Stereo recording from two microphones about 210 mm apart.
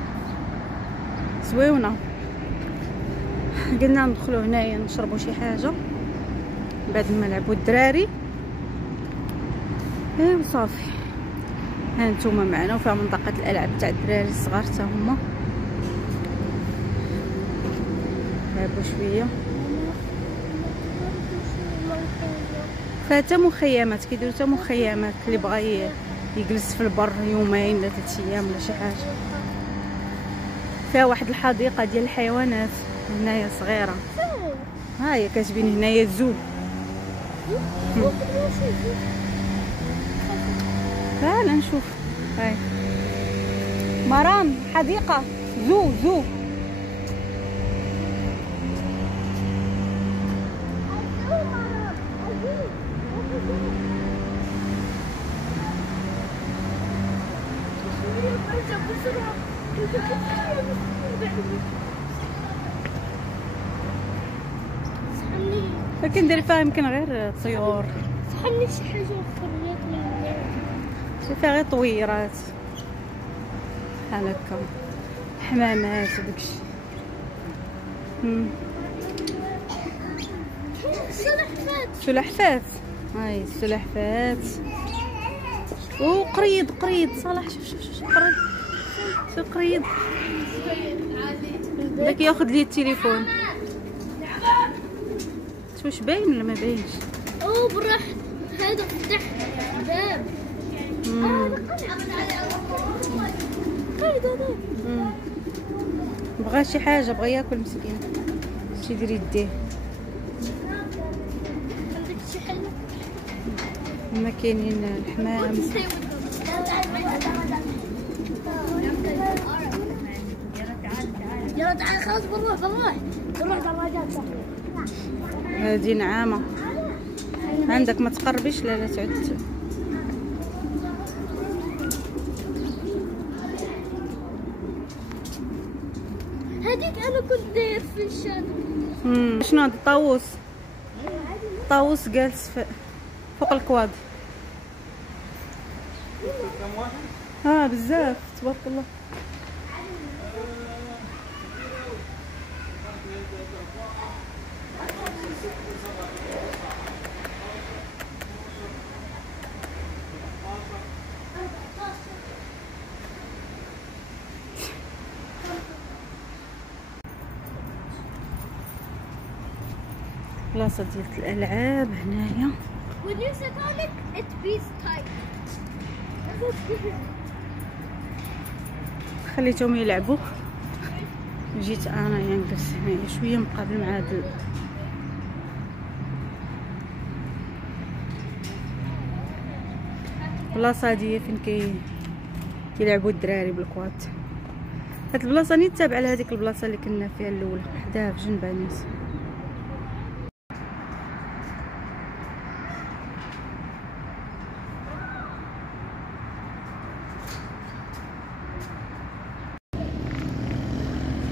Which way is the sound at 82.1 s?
5° left (ahead or behind).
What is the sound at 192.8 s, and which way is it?
Speech, 5° right (ahead or behind).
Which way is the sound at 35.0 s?
5° right (ahead or behind).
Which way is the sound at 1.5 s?
Centre (ahead or behind).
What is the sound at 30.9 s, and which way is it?
Speech, 5° left (ahead or behind).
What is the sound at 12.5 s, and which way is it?
Speech, centre (ahead or behind).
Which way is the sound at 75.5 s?
Centre (ahead or behind).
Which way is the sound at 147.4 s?
5° left (ahead or behind).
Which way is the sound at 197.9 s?
5° right (ahead or behind).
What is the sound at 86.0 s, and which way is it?
Speech, centre (ahead or behind).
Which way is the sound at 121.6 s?
55° right (ahead or behind).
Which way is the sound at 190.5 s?
5° right (ahead or behind).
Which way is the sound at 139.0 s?
Centre (ahead or behind).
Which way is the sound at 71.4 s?
5° right (ahead or behind).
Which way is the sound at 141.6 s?
Centre (ahead or behind).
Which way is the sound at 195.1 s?
5° right (ahead or behind).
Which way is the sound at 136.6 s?
55° right (ahead or behind).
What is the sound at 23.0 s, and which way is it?
Speech, centre (ahead or behind).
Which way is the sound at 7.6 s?
Centre (ahead or behind).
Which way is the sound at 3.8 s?
5° right (ahead or behind).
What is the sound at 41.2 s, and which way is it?
Speech, 5° left (ahead or behind).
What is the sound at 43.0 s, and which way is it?
Vehicle, 55° right (ahead or behind).